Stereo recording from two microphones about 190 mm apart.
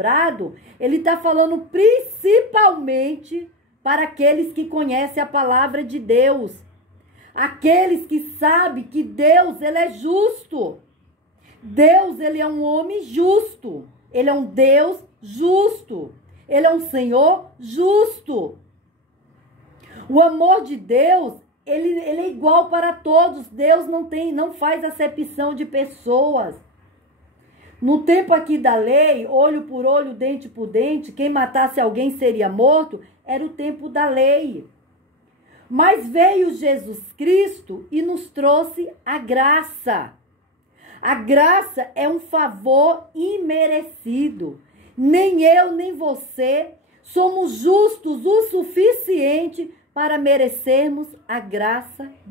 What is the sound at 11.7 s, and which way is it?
A woman's voice, 35° right (ahead or behind).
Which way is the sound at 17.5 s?
35° right (ahead or behind).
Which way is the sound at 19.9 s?
35° right (ahead or behind).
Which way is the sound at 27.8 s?
35° right (ahead or behind).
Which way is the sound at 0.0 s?
40° right (ahead or behind).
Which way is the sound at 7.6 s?
40° right (ahead or behind).